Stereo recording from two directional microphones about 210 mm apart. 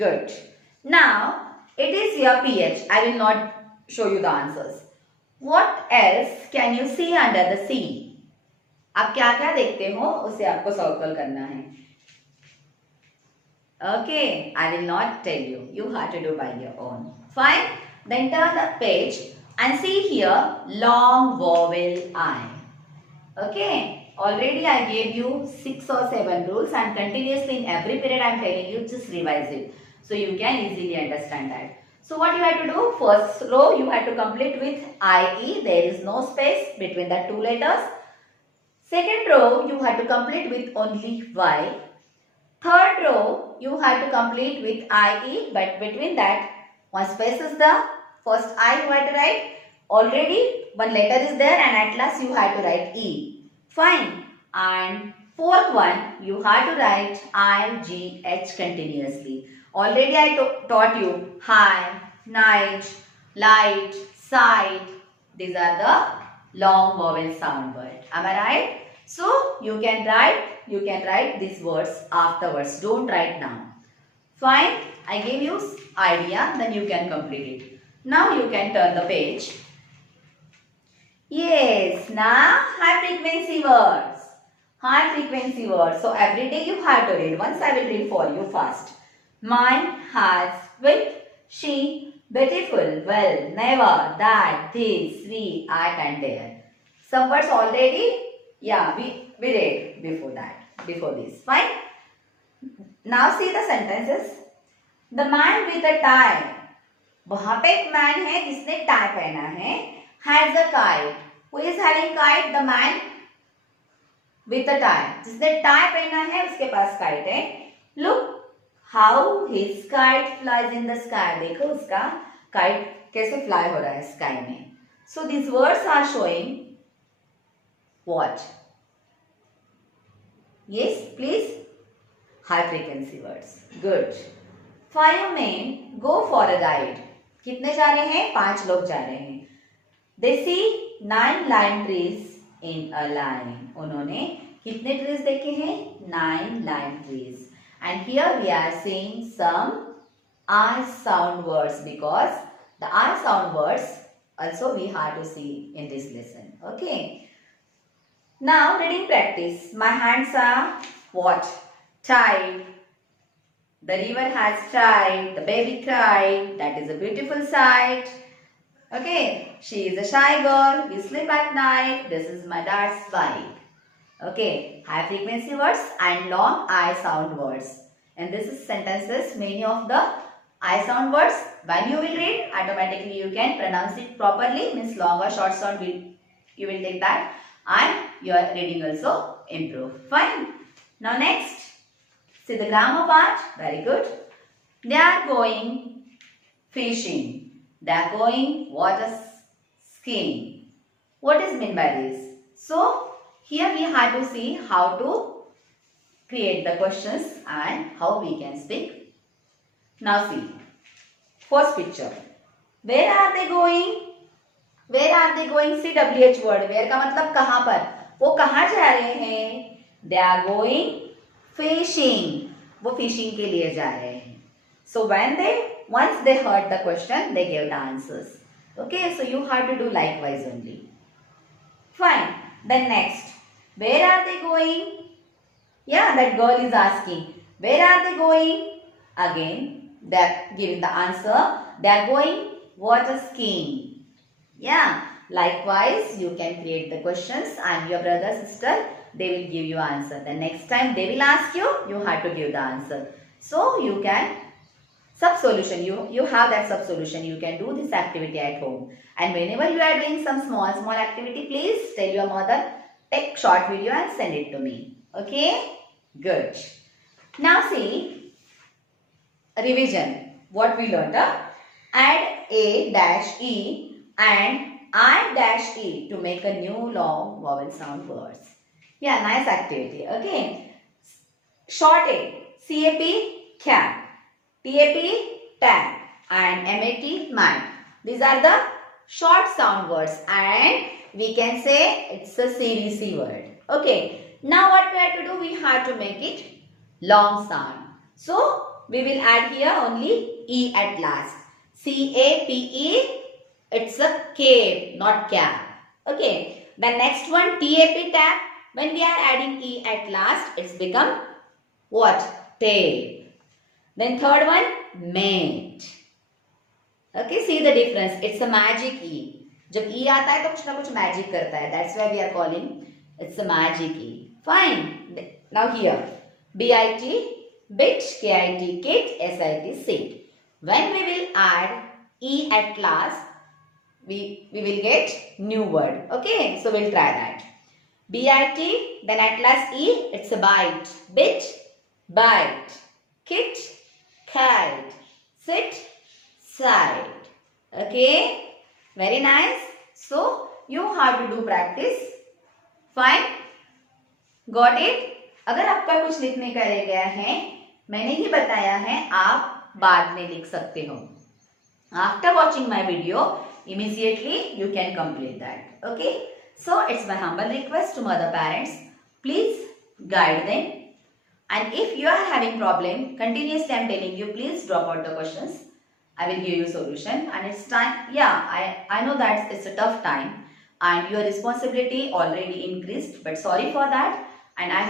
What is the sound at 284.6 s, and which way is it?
A woman's voice, 20° left (ahead or behind).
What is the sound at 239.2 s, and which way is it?
A woman's voice, 10° left (ahead or behind).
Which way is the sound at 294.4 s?
20° left (ahead or behind).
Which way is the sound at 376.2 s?
5° left (ahead or behind).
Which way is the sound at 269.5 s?
15° left (ahead or behind).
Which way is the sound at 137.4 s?
15° left (ahead or behind).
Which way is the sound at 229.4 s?
10° left (ahead or behind).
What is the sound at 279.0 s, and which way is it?
A woman's voice, 5° left (ahead or behind).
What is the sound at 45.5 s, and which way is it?
A woman's voice, 10° left (ahead or behind).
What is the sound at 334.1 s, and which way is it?
A woman's voice, 20° left (ahead or behind).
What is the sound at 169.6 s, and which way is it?
A woman's voice, centre (ahead or behind).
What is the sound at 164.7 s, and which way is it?
A woman's voice, 10° left (ahead or behind).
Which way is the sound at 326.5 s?
20° left (ahead or behind).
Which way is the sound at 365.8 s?
10° left (ahead or behind).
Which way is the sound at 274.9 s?
15° left (ahead or behind).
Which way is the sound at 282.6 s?
20° left (ahead or behind).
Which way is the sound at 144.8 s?
10° left (ahead or behind).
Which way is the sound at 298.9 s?
20° left (ahead or behind).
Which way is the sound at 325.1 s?
25° left (ahead or behind).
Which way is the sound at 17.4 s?
Centre (ahead or behind).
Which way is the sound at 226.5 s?
10° left (ahead or behind).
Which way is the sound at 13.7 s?
5° left (ahead or behind).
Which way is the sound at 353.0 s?
Centre (ahead or behind).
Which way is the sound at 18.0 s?
10° right (ahead or behind).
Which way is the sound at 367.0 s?
Centre (ahead or behind).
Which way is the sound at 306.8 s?
25° left (ahead or behind).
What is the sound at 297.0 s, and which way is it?
A woman's voice, 20° left (ahead or behind).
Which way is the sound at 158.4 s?
15° left (ahead or behind).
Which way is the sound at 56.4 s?
10° left (ahead or behind).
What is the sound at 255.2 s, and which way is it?
A woman's voice, 10° left (ahead or behind).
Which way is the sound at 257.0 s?
10° left (ahead or behind).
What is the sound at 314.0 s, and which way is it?
A woman's voice, 20° left (ahead or behind).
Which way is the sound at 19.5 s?
Centre (ahead or behind).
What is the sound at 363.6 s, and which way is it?
A woman's voice, 5° left (ahead or behind).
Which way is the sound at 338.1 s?
25° left (ahead or behind).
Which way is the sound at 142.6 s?
10° left (ahead or behind).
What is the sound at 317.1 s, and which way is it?
A woman's voice, 25° left (ahead or behind).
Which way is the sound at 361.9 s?
5° left (ahead or behind).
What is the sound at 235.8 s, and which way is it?
A woman's voice, 15° left (ahead or behind).